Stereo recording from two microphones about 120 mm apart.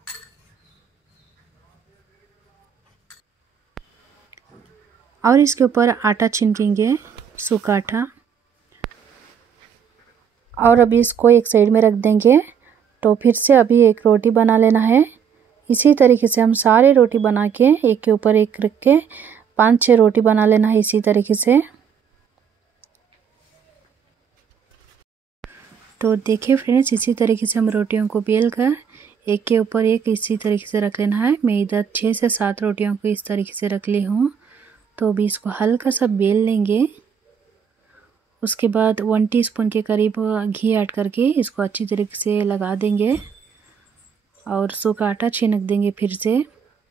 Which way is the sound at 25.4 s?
Centre (ahead or behind).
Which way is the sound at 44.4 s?
10° right (ahead or behind).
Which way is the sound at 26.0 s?
20° right (ahead or behind).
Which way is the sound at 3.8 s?
Centre (ahead or behind).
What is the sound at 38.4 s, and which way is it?
Speech, 15° right (ahead or behind).